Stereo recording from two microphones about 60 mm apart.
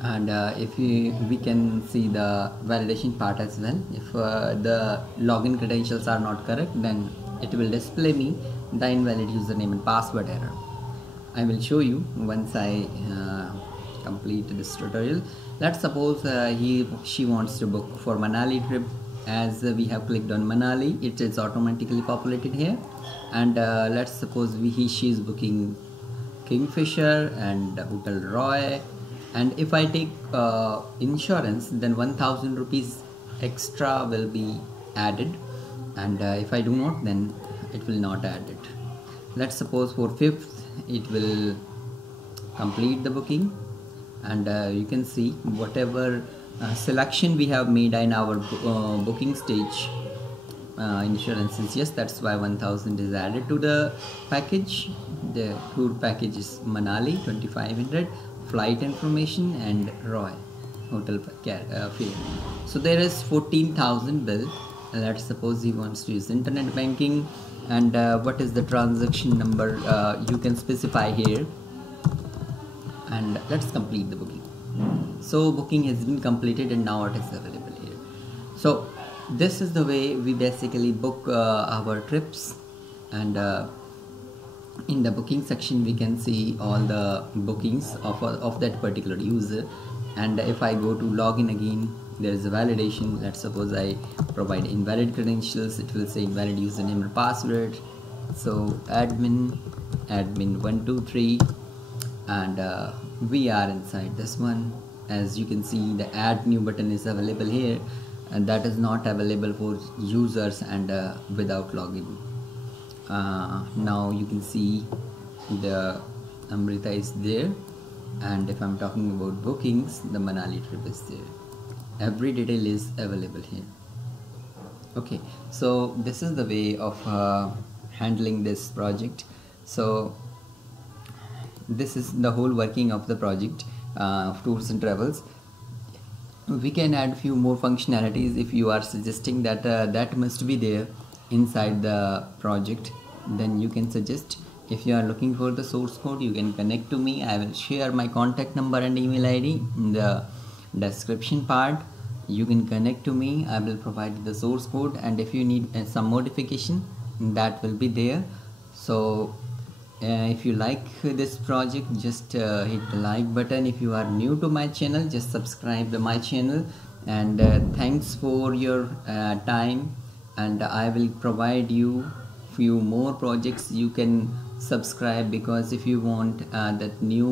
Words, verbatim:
And uh, if we, we can see the validation part as well. If uh, the login credentials are not correct, then it will display me the invalid username and password error. I will show you once I uh, complete this tutorial. Let's suppose uh, he she wants to book for Manali trip. As uh, we have clicked on Manali, it is automatically populated here. And uh, let's suppose we, he she is booking Kingfisher and Hotel Roy. And if I take uh, insurance, then one thousand rupees extra will be added. And uh, if I do not, then it will not add it. Let's suppose for fifth, it will complete the booking. And uh, you can see whatever uh, selection we have made in our uh, booking stage, uh, insurance is yes, that's why one thousand is added to the package. The tour package is Manali twenty-five hundred, flight information and Roy hotel uh, fare. So there is fourteen thousand bill. Let's suppose he wants to use internet banking, and uh, what is the transaction number, uh, you can specify here. And let's complete the booking. So booking has been completed and now it is available here. So this is the way we basically book uh, our trips. And uh, in the booking section we can see all the bookings of, of that particular user. And if I go to login again, there is a validation. Let's suppose I provide invalid credentials, it will say invalid username or password. So admin admin one two three, and uh, we are inside this one. As you can see, the add new button is available here, and that is not available for users and uh, without login. Uh, now you can see the Amrita is there, and if I'm talking about bookings, the Manali trip is there. Every detail is available here. Okay, so this is the way of uh, handling this project. So this is the whole working of the project uh, of Tours and Travels. We can add few more functionalities if you are suggesting that uh, that must be there inside the project, then you can suggest. If you are looking for the source code, you can connect to me. I will share my contact number and email I D in the description part. You can connect to me. I will provide the source code, and if you need uh, some modification, that will be there. So uh, if you like this project, just uh, hit the like button. If you are new to my channel, just subscribe to my channel. And uh, thanks for your uh, time, and I will provide you few more projects you can subscribe, because if you want uh, that new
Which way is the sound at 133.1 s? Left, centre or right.
Centre.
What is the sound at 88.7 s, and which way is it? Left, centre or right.
Speech, centre.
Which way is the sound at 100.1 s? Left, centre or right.
Centre.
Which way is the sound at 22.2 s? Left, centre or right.
Centre.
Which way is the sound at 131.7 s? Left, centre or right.
Centre.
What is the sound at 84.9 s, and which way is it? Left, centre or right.
Speech, centre.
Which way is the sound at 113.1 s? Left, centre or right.
Centre.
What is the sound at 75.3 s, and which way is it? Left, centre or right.
Speech, centre.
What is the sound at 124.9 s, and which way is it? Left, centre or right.
Speech, centre.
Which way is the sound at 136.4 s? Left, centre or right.
Centre.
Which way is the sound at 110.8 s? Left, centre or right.
Centre.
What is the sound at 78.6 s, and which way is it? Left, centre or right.
Speech, centre.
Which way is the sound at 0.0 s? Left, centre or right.
Centre.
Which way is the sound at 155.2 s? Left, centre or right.
Centre.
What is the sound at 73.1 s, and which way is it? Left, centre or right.
Speech, centre.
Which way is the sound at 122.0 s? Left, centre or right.
Centre.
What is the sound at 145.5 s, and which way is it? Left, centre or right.
Speech, centre.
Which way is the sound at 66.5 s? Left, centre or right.
Centre.